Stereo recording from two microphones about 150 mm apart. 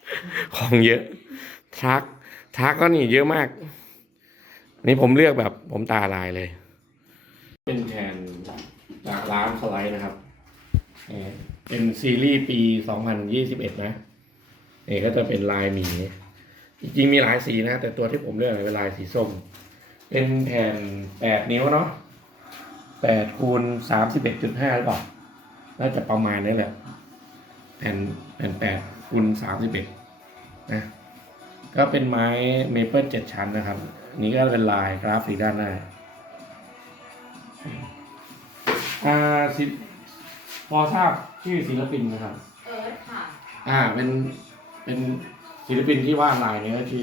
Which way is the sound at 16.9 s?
90° right.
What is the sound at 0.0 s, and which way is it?
Gasp, 5° right (ahead or behind).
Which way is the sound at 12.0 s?
60° right (ahead or behind).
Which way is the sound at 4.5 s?
15° right (ahead or behind).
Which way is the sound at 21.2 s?
45° right (ahead or behind).